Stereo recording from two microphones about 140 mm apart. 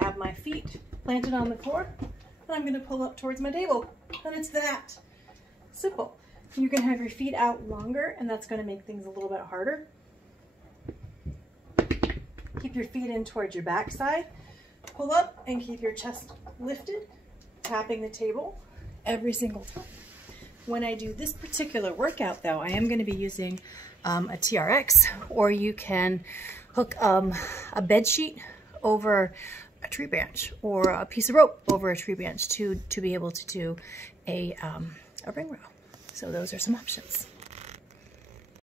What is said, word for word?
have my feet planted on the floor, and I'm going to pull up towards my table. And it's that simple. You can have your feet out longer, and that's going to make things a little bit harder. Keep your feet in towards your backside. Pull up and keep your chest lifted, tapping the table every single time. When I do this particular workout though, I am going to be using um, a T R X, or you can hook um, a bed sheet over a tree branch or a piece of rope over a tree branch to, to be able to do a, um, a ring row. So those are some options.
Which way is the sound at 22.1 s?
15° left (ahead or behind).